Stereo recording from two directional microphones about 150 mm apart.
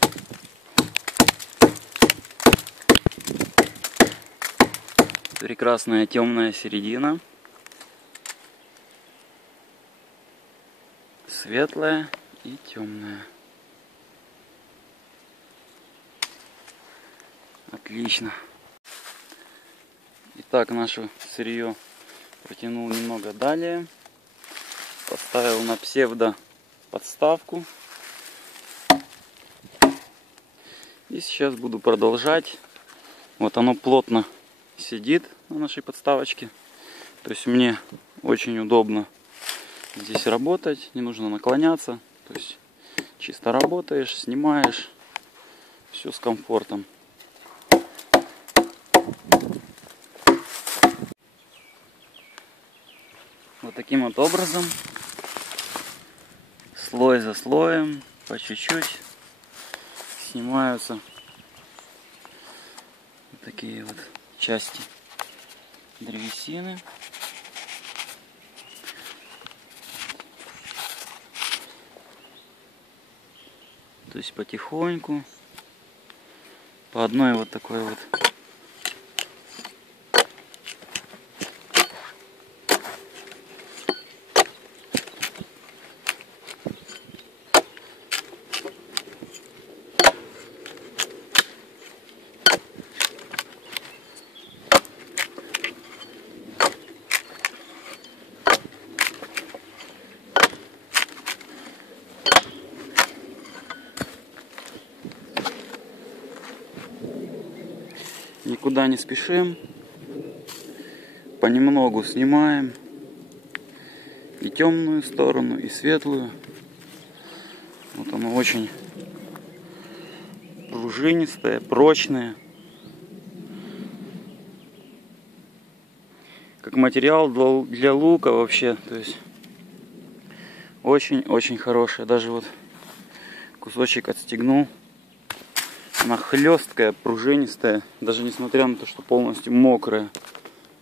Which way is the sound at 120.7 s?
10° right (ahead or behind).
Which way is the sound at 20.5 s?
10° right (ahead or behind).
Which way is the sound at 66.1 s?
35° right (ahead or behind).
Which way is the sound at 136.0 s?
15° right (ahead or behind).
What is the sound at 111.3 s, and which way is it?
Speech, 20° right (ahead or behind).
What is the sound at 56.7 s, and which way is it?
Speech, 10° right (ahead or behind).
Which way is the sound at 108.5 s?
20° right (ahead or behind).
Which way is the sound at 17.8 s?
10° right (ahead or behind).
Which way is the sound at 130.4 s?
15° right (ahead or behind).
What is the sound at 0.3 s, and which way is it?
Wood, 50° right (ahead or behind).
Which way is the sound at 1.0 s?
20° left (ahead or behind).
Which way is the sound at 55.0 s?
25° right (ahead or behind).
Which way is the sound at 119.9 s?
10° right (ahead or behind).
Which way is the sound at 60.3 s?
20° right (ahead or behind).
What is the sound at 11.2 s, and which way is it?
Speech, 10° right (ahead or behind).